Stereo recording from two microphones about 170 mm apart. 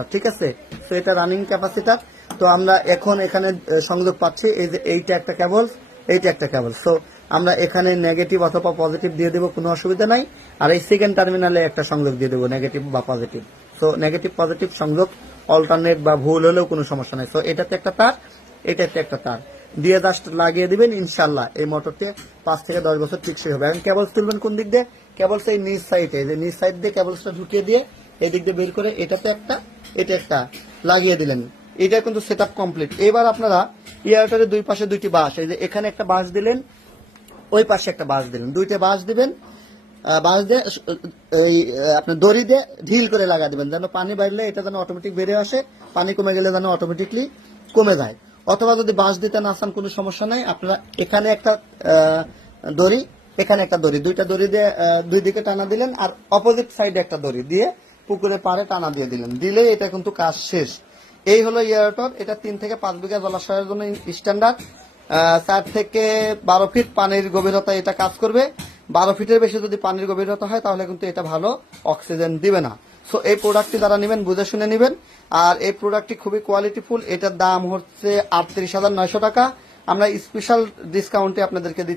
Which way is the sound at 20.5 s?
15° right (ahead or behind).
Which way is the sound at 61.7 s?
Centre (ahead or behind).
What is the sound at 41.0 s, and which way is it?
Speech, 25° right (ahead or behind).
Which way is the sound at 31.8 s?
Centre (ahead or behind).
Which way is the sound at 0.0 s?
15° right (ahead or behind).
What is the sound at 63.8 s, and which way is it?
Speech, 25° right (ahead or behind).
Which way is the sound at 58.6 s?
30° right (ahead or behind).